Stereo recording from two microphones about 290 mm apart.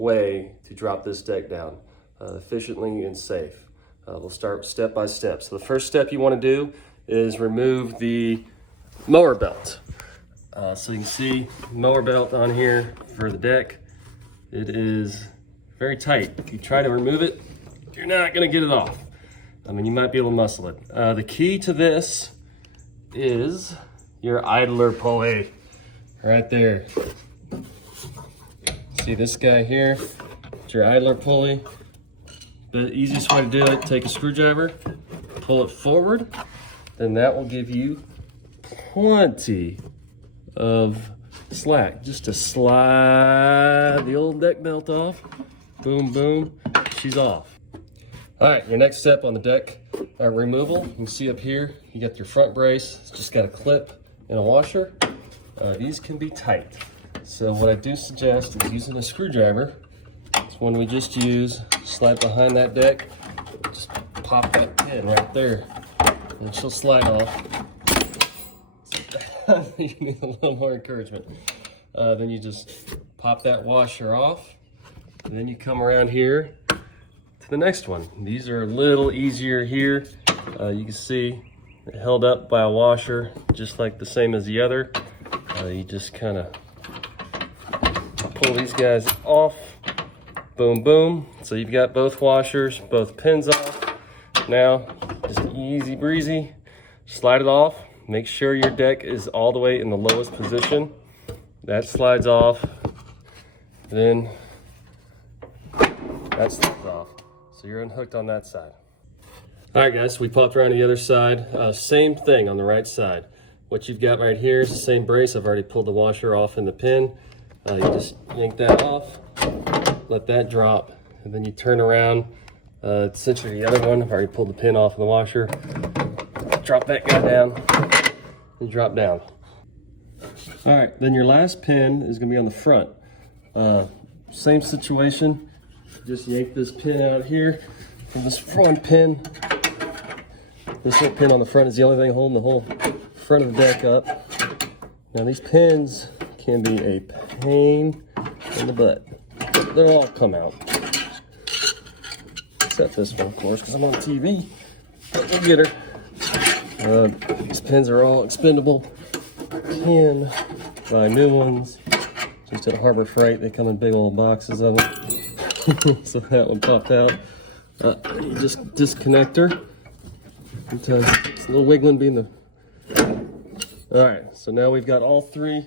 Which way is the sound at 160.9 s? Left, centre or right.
Left.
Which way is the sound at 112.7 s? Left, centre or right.
Centre.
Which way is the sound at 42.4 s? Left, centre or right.
Left.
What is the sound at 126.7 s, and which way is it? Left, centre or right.
Speech, centre.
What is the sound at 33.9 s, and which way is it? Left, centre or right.
Speech, right.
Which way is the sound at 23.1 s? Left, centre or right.
Centre.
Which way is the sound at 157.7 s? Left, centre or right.
Left.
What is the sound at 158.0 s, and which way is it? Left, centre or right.
Speech, left.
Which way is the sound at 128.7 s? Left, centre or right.
Centre.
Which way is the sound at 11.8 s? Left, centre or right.
Left.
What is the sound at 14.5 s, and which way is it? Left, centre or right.
Speech, left.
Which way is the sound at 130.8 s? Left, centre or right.
Left.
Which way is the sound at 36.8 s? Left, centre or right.
Centre.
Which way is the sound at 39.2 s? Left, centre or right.
Left.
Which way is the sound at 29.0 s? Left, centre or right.
Right.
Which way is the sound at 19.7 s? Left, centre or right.
Left.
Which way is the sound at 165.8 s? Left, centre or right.
Left.